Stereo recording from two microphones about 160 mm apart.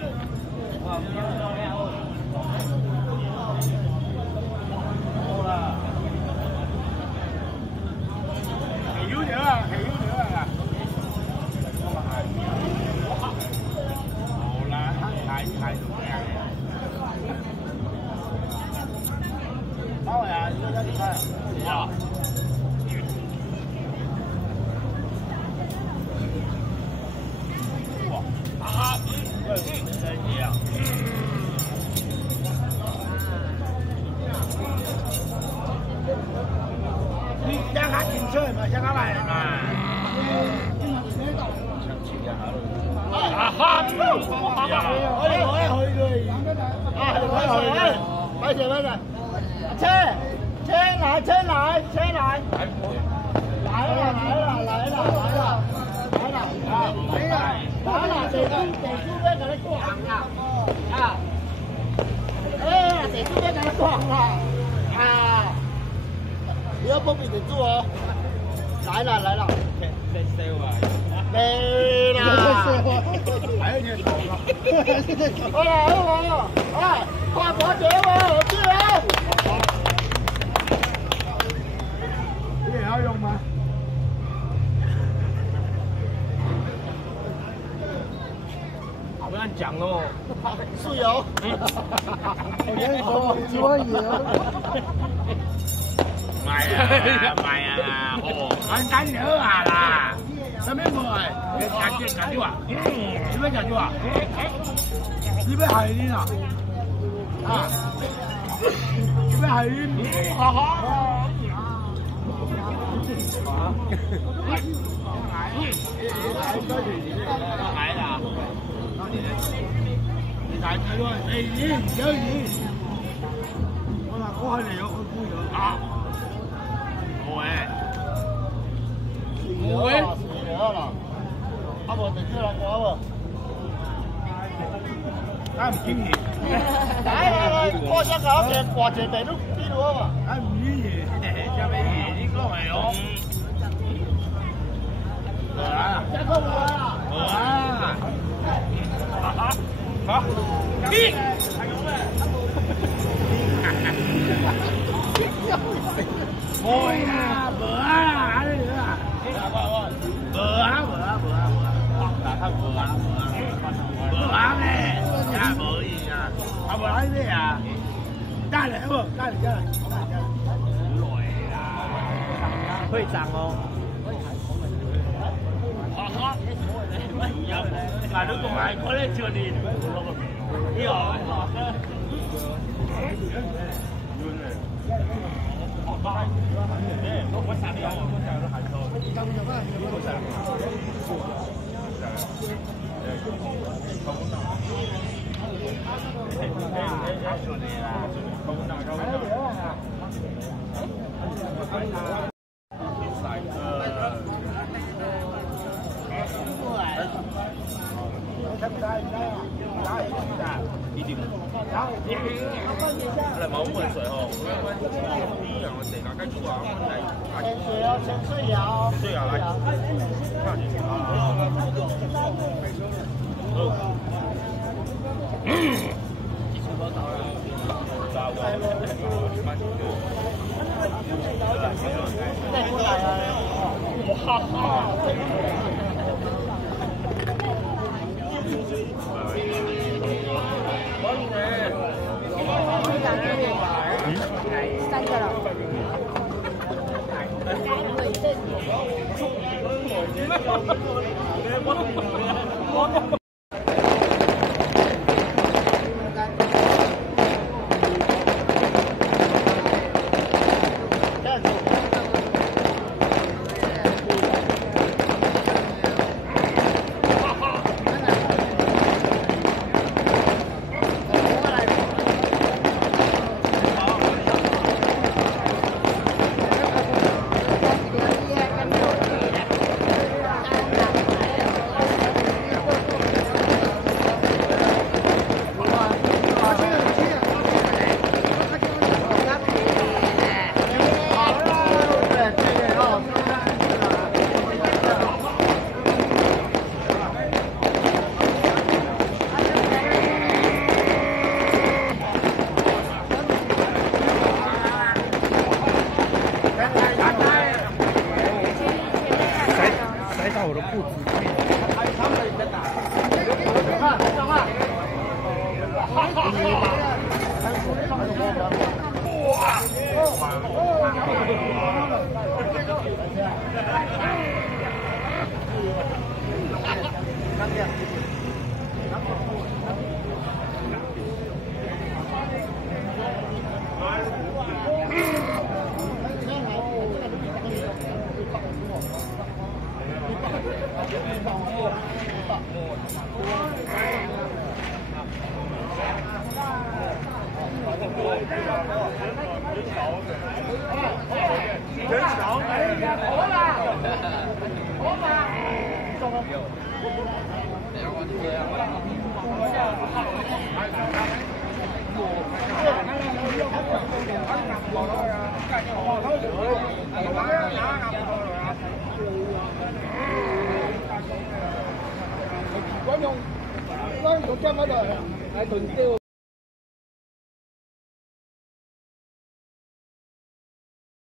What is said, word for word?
讲喽，素油，我跟你说，几万元，买啊买啊，哦，簡單咗啊啦，什麼賣？你揀啲揀啲啊？做咩揀啲啊？呢邊係呢啊？啊？呢邊係呢？哈哈。買啦。 你大睇咯，你咦唔有嘢？我話我係嚟有開杯咗啊！冇誒，冇誒，死啦！阿婆直接嚟講喎，梗唔經意，梗係過咗嗰隻掛住地都知道啊嘛，梗唔經意，就俾爺應該係我。啊！一個我啊！啊！ 好，邊？會啊，無啊，呢個啊，無啊，無啊，無啊，無啊，大家無啊，無啊，無啊咩？啊，無意啊，啊無喺咩啊？加嚟喎，加嚟加嚟，來啦，會長哦。哈哈。 嗱，都仲係嗰啲少年，呢個我殺你啊！我殺你係錯，我殺你。少年啊！ 一定。来毛混水吼，一样的地下该煮啊，来。潜水哦，潜水呀！水呀，来。看进去啊。好。一出包到了。到我。再过来啊！哈哈。 三个了。我的裤子。看，讲话。人潮，好啦，好嘛，走吧。觀眾，當個將嗰度係斷掉。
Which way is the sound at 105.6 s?
Centre (ahead or behind).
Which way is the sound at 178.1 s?
5° right (ahead or behind).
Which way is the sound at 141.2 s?
10° left (ahead or behind).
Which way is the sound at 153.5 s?
55° right (ahead or behind).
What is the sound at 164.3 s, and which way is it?
Music, 5° left (ahead or behind).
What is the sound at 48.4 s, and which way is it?
A man's voice, 10° right (ahead or behind).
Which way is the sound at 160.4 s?
5° left (ahead or behind).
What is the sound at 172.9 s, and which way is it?
Speech, 15° right (ahead or behind).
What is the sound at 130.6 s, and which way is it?
Speech, 5° right (ahead or behind).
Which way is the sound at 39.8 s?
15° left (ahead or behind).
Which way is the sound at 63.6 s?
15° right (ahead or behind).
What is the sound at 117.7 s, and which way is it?
Vehicle, centre (ahead or behind).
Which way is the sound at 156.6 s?
10° left (ahead or behind).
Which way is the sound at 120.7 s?
Centre (ahead or behind).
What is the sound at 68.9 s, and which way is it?
Speech, 10° right (ahead or behind).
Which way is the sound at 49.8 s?
20° right (ahead or behind).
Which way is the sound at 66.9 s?
20° right (ahead or behind).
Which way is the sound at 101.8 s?
5° left (ahead or behind).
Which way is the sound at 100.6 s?
10° left (ahead or behind).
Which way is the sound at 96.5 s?
5° right (ahead or behind).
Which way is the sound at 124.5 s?
Centre (ahead or behind).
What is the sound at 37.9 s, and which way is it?
Music, 5° left (ahead or behind).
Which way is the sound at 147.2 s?
15° left (ahead or behind).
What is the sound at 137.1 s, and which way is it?
Speech, centre (ahead or behind).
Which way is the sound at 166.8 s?
Centre (ahead or behind).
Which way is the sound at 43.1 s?
Centre (ahead or behind).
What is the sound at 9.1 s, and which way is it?
Vehicle, 5° left (ahead or behind).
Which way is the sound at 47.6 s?
Centre (ahead or behind).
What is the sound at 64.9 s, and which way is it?
Sheep, 50° right (ahead or behind).